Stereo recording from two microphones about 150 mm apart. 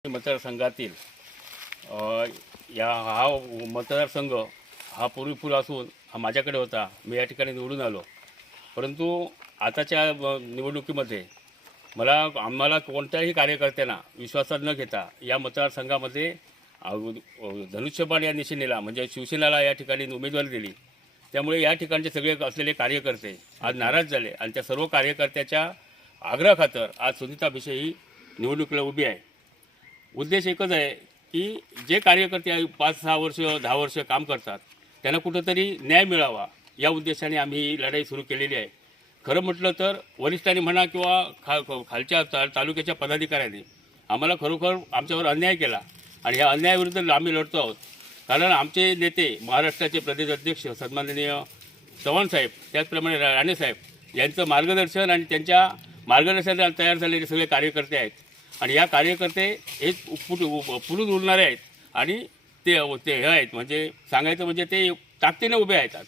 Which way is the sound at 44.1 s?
Centre (ahead or behind).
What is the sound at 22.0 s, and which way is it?
A man's voice, centre (ahead or behind).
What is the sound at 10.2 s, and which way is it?
Speech, 5° left (ahead or behind).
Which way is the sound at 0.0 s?
Centre (ahead or behind).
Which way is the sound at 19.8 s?
Centre (ahead or behind).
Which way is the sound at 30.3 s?
Centre (ahead or behind).